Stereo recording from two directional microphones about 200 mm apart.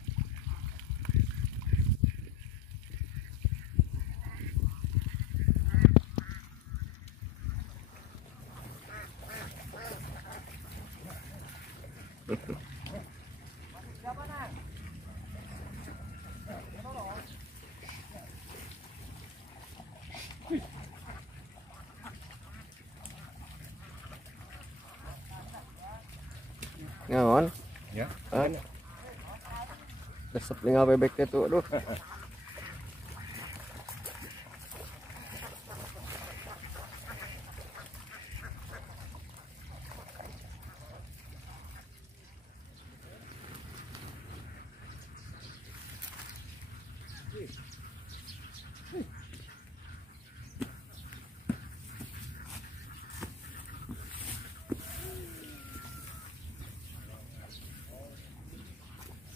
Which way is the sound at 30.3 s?
5° left (ahead or behind).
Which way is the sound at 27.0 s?
Centre (ahead or behind).